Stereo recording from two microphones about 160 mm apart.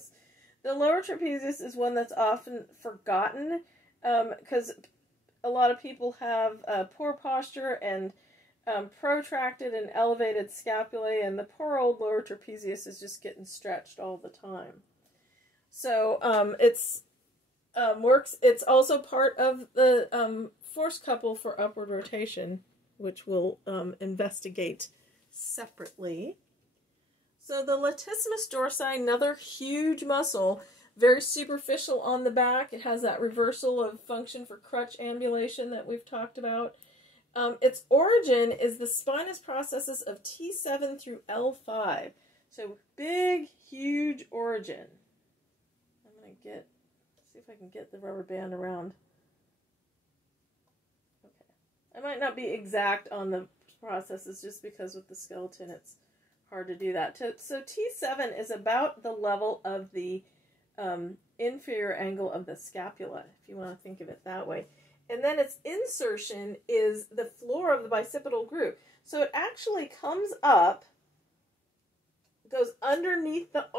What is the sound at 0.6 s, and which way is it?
A woman's voice, 20° left (ahead or behind).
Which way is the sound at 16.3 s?
40° left (ahead or behind).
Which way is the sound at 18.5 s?
45° left (ahead or behind).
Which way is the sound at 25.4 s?
Centre (ahead or behind).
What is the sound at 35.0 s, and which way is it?
Speech, 50° left (ahead or behind).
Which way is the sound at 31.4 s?
45° left (ahead or behind).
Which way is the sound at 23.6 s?
40° left (ahead or behind).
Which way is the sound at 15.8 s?
20° left (ahead or behind).